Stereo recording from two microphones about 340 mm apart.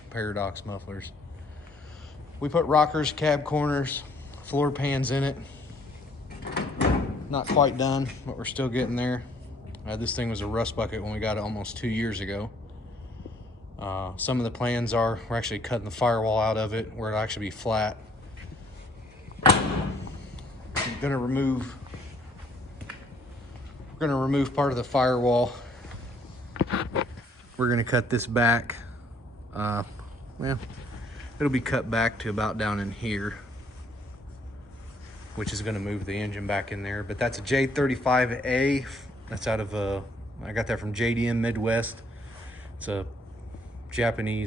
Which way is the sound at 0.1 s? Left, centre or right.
Centre.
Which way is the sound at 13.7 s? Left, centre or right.
Centre.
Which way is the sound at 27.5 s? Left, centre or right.
Centre.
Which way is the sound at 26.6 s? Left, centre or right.
Left.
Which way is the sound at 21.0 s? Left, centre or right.
Centre.